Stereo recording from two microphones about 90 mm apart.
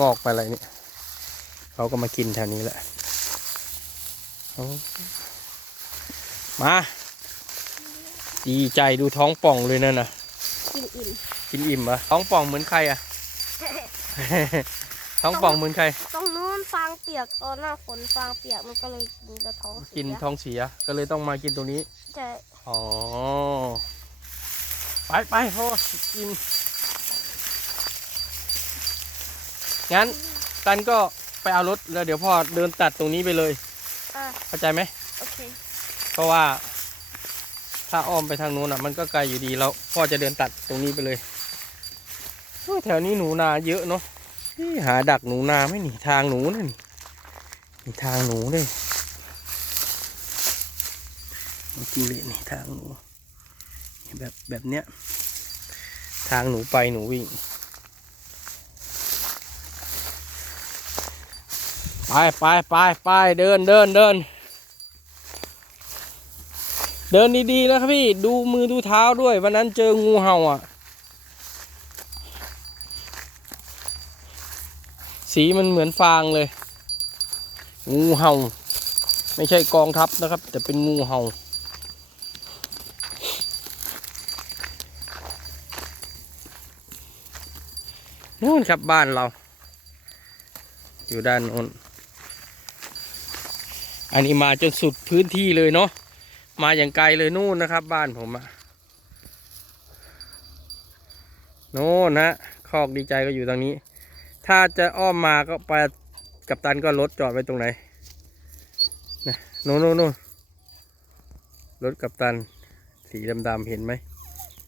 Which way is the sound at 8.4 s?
65° left (ahead or behind).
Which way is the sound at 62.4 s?
70° left (ahead or behind).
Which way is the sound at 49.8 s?
20° right (ahead or behind).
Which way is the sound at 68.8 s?
90° left.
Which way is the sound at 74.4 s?
Centre (ahead or behind).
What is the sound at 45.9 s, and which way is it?
Speech, 50° left (ahead or behind).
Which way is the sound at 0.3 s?
30° left (ahead or behind).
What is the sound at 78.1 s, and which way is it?
Speech, 55° left (ahead or behind).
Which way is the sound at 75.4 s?
85° left.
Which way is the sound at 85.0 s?
15° right (ahead or behind).